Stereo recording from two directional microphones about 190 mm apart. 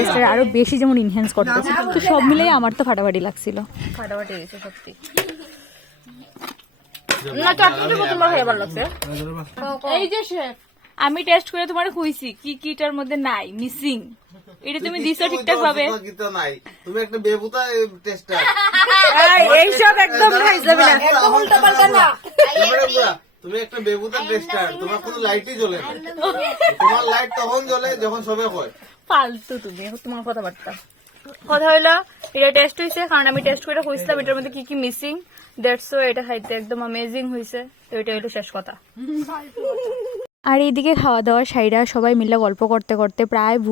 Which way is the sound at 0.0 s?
15° left (ahead or behind).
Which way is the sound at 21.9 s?
20° right (ahead or behind).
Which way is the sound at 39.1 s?
Centre (ahead or behind).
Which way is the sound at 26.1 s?
Centre (ahead or behind).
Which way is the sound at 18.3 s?
Centre (ahead or behind).